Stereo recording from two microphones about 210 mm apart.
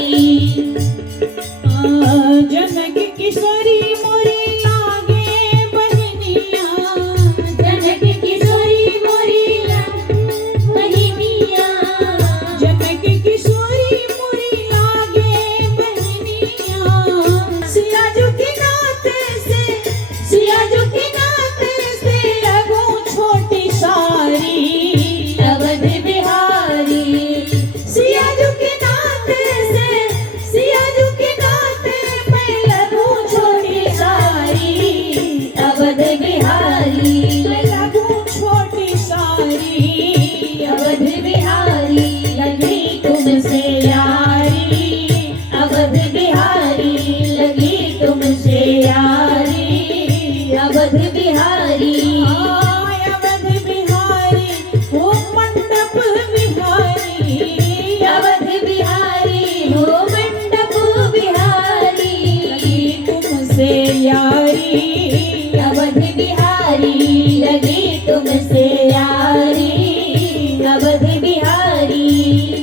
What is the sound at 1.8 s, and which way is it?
Music, 55° right (ahead or behind).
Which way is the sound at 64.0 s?
30° left (ahead or behind).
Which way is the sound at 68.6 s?
15° left (ahead or behind).